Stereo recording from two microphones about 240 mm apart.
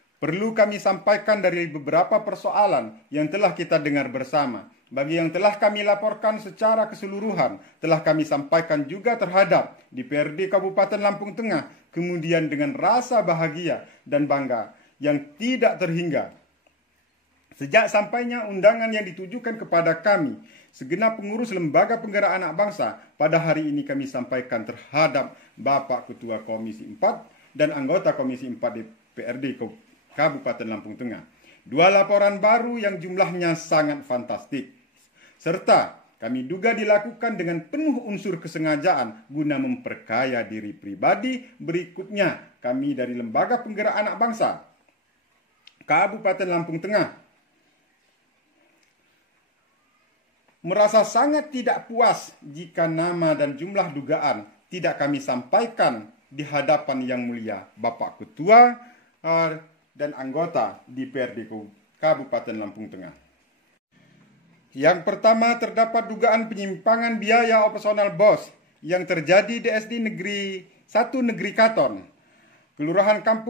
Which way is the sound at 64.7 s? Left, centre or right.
Left.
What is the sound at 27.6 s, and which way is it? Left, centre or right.
A man's voice, left.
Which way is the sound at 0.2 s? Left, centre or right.
Left.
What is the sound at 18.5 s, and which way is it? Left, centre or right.
A man's voice, left.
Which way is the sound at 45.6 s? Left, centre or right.
Left.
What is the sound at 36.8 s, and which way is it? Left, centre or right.
Speech, left.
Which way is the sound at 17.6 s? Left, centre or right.
Left.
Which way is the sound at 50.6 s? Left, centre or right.
Left.